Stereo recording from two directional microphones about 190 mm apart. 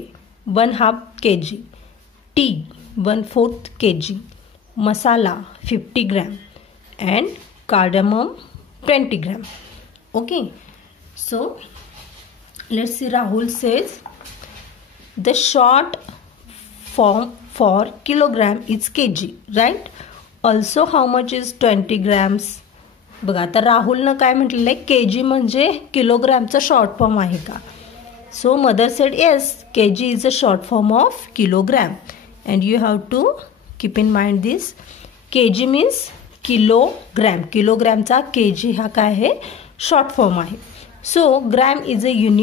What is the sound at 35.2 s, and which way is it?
A woman's voice, 30° left (ahead or behind).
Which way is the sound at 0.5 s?
30° left (ahead or behind).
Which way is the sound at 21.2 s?
35° left (ahead or behind).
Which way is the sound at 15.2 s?
35° left (ahead or behind).